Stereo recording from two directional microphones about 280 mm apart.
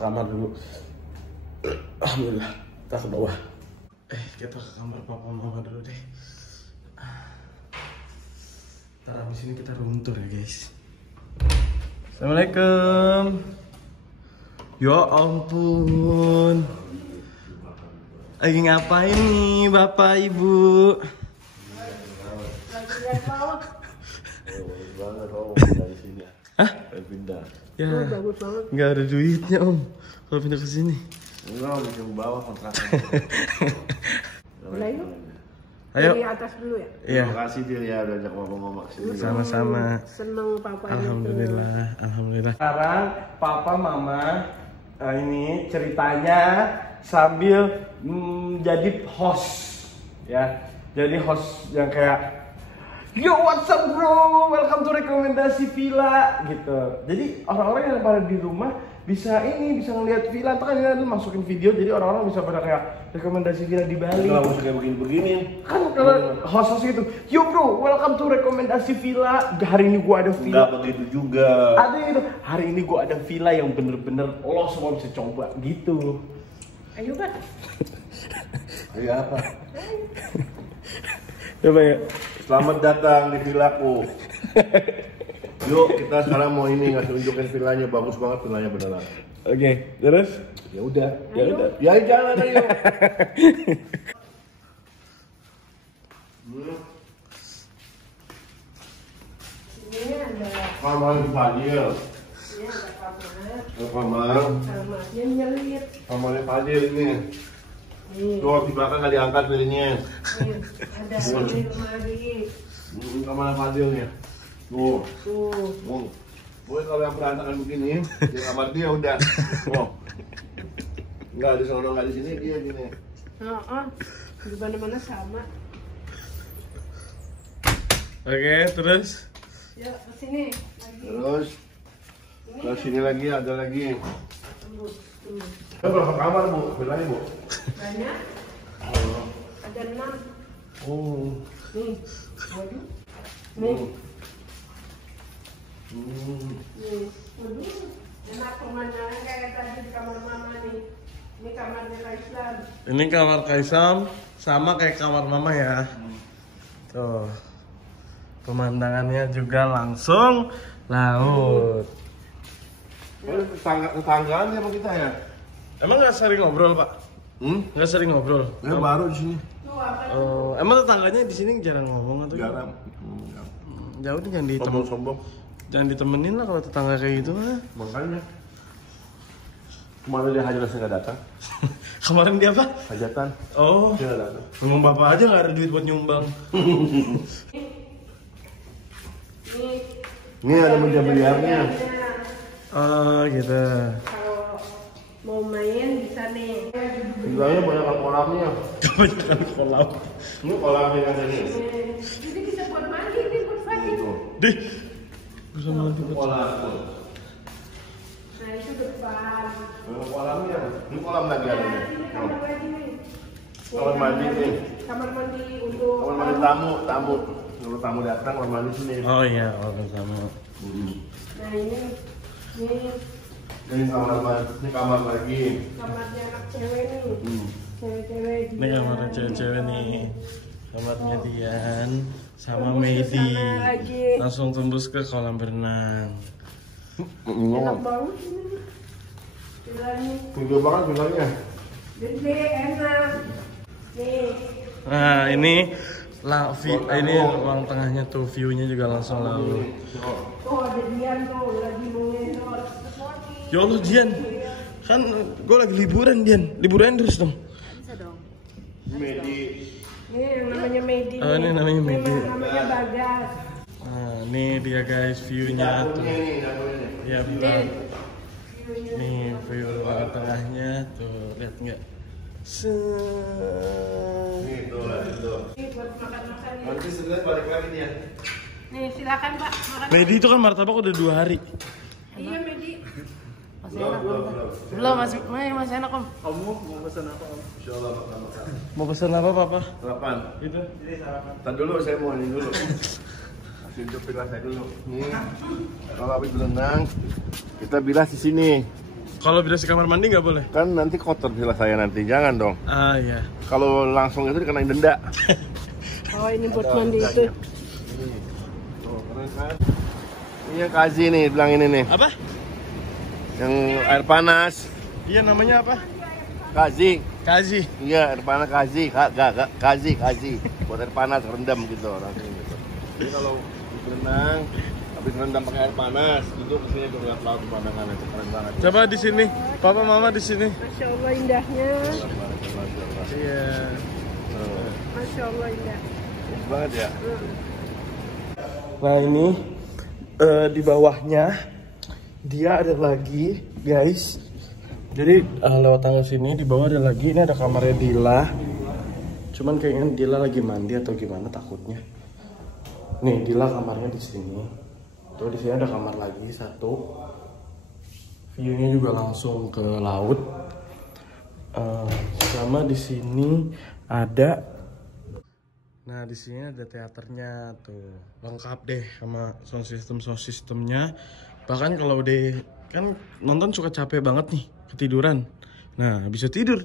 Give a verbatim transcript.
Kamar dulu. Alhamdulillah, kita ke bawah. Eh, kita ke kamar papa mama dulu deh. Ntar abis ini kita runtur ya guys. Assalamualaikum. Ya ampun. Lagi ngapain nih bapak ibu? Lagi lihat laut. Bagus banget om, dari sini. Hah? Pindah. Ya, oh, bagus banget. Nggak ada duitnya om kalau pindah ke sini. Enggak, om, bisa bawa kontraknya. Ayo. Ayo. Dari atas dulu ya. Iya. Terima kasih Dil ya udah ajak ngomong-ngomong sini. Sama-sama. Seneng papa. Alhamdulillah, itu. Alhamdulillah. Sekarang papa mama uh, ini ceritanya sambil mm, jadi host ya. Jadi host yang kayak yo what's up bro, welcome to rekomendasi villa gitu. Jadi orang-orang yang pada di rumah bisa ini bisa ngelihat villa. Entah kan ini masukin video jadi orang-orang bisa pada kayak rekomendasi villa di Bali. Kalau kayak begini-begini kan kalau host-host gitu, yo bro welcome to rekomendasi villa. Hari ini gua ada villa. Enggak begitu juga. Ada gitu. Hari ini gua ada villa yang bener-bener lo semua bisa coba gitu. Ayo kan. Ayo apa? Coba ya. Selamat datang di villaku. Yuk kita sekarang mau ini ngasih tunjukin villanya, bagus banget villanya beneran. Oke, okay, terus? Ya udah, ya udah. Ya jangan ayo. hmm. Ini ada kamar Fadil. Ini ada kamar. Ada kamar. Kamarnya nyelit. Kamarnya Fadil ini. Tuh di belakang nggak diangkat lilingnya. Ada ini lemari. Hmm, kamar Fadilnya. Tuh. Tuh. Tuh. Gue kalau yang berantakan begini, di kamar dia udah. Oh. Nggak di sana nggak di sini dia gini. Oh, oh. Di mana-mana sama. Oke, terus? Ya ke sini lagi. Terus? Ke sini lagi ada lagi. Tunggu, tunggu. Berapa kamar bu? Villanya bu? Banyak. Oh. Ada enam. Oh. Nih. Waduh. Nih. Hmm. Nih. Waduh. Enak pemandangan kayak tadi di kamar mama nih. Ini kamarnya Kaisam. Ini kamar Kaisam sama kayak kamar mama ya. Hmm. Tuh. Pemandangannya juga langsung laut. Oh, tetangga tetanggaan sama kita ya? Emang nggak sering ngobrol pak? Hmm? Nggak sering ngobrol? Ya oh. Baru di sini. Oh, emang tetangganya di sini jarang ngomong atau? Jarang. Hmm, jauh nih jangan ditemen. Sombong. Jangan ditemenin lah kalau tetangga kayak gitu lah. Makanya. Kemarin dia hajatan nggak datang. Kemarin dia apa? Hajatan. Oh. Dia nggak datang. Ngomong bapak aja nggak ada duit buat nyumbang. Ini ada meja biliarnya. Oh gitu. Mau main bisa nih. Bilangnya banyak kolamnya. Kebanyakan kolam. Ini kolamnya kan ini. Jadi bisa buat mandi nih, buat mandi. Dih. Bisa mandi buat kolam. Nah itu depan. Oh, kolamnya, ini kolam lagi ada nih. Ini kamar oh. lagi nih. Kamar mandi nih. Kamar mandi untuk. Kamar mandi tamu, tamu. Kalau tamu datang kamar mandi sini. Oh iya, kamar tamu. Hmm. Nah ini, ini. Ini kamar mandi, ini kamar lagi. Kamarnya anak cewek nih. Hmm. Cewek-cewek. Ini kamarnya cewek-cewek nih. Kamarnya oh. Dian sama Medi. Langsung tembus ke kolam berenang. Enak banget ini. Vilanya. Gede banget vilanya. Gede, enak. Nih. Nah ini lah, ini ruang tengahnya tuh, view-nya juga langsung lalu. Oh ada Dian tuh lagi mengendor. Ya Allah Dian, kan gue lagi liburan Dian, liburan terus dong. Bisa dong. Medi. Ini yang namanya Medi. Oh ini namanya Medi. Ini namanya Bagas. Nah ini dia guys view-nya tuh. Ya benar. Nih view ruang tengahnya tuh, lihat nggak? Se. Nih tuh lah itu. Ini buat makan-makan ya. Nanti sebentar balik lagi nih ya. Nih silakan Pak. Makan. Medi itu kan martabak udah dua hari. Iya Medi. Masih belum, enak belum, belum. Belum masih, masih enak Om. Kamu mau pesan apa Om? Insya Allah makan. Mau pesan apa Papa? Sarapan. Itu. Ini sarapan. Tadi dulu saya mau ini dulu. Kasih unjuk bilas saya dulu. Nih. Kalau habis berenang, kita bilas di sini. Kalau bilas di kamar mandi nggak boleh? Kan nanti kotor bilas saya nanti, jangan dong. Ah iya. Kalau langsung itu dikenain denda. Oh ini buat mandi itu. Ini. Tuh keren kan? Ini yang kasih nih, bilang ini nih. Apa? Yang air panas. Iya namanya apa? Kazi. Kazi. Iya air panas kazi, kak, kak, kazi, kazi. Buat air panas rendam gitu langsung gitu. Jadi kalau berenang, habis rendam pakai air panas, duduk di sini tuh lihat laut pemandangannya keren banget. Coba di sini, Papa Mama di sini. Masya Allah indahnya. Iya. Masya Allah indah. Indah banget ya. Nah ini uh, di bawahnya. Dia ada lagi guys, jadi uh, lewat tangga sini di bawah ada lagi, ini ada kamarnya Dila, cuman kayaknya Dila lagi mandi atau gimana takutnya. Nih Dila kamarnya di sini, tuh di sini ada kamar lagi satu, viewnya juga langsung ke laut. Uh, sama di sini ada, nah di sini ada teaternya tuh, lengkap deh sama sound system sound systemnya. Bahkan kalau udah kan nonton suka capek banget nih, ketiduran. Nah bisa tidur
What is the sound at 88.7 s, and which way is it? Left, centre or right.
A man's voice, centre.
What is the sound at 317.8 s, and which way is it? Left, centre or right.
A man's voice, centre.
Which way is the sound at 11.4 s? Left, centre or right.
Centre.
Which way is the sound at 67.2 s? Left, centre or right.
Centre.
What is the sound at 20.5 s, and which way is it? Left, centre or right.
Speech, left.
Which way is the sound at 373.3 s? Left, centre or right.
Left.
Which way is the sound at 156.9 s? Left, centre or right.
Centre.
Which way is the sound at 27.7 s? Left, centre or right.
Centre.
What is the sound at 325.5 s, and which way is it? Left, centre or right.
Speech, right.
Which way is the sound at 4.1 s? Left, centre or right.
Left.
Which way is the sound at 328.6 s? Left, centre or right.
Centre.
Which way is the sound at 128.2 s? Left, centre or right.
Centre.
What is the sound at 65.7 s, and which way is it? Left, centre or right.
A man's voice, centre.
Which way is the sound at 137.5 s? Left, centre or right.
Centre.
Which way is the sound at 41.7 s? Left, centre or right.
Left.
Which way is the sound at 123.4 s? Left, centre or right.
Centre.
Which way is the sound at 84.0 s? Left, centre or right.
Centre.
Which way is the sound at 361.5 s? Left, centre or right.
Centre.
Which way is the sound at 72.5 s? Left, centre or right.
Centre.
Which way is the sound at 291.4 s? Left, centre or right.
Centre.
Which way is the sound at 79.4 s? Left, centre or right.
Centre.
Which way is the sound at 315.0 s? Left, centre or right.
Left.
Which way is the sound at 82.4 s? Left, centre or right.
Centre.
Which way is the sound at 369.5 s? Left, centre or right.
Left.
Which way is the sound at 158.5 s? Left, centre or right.
Centre.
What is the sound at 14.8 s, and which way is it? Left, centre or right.
Mantra, centre.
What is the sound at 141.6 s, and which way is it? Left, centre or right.
Speech, centre.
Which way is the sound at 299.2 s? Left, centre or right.
Centre.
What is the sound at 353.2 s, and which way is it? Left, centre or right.
Speech, centre.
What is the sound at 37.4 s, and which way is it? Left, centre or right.
A man's voice, centre.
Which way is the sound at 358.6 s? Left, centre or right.
Centre.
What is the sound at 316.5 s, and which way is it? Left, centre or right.
A man's voice, centre.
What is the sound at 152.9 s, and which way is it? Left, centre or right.
A man's voice, centre.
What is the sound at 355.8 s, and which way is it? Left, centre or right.
Speech, centre.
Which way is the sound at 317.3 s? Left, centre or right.
Centre.